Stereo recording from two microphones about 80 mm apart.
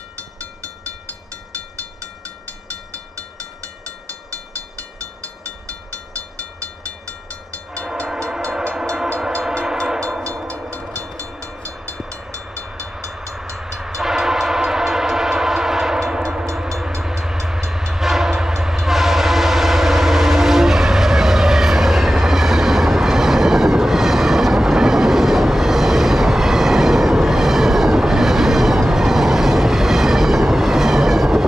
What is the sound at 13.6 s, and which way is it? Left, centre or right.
Train, centre.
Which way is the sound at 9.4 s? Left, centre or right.
Centre.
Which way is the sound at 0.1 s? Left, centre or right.
Right.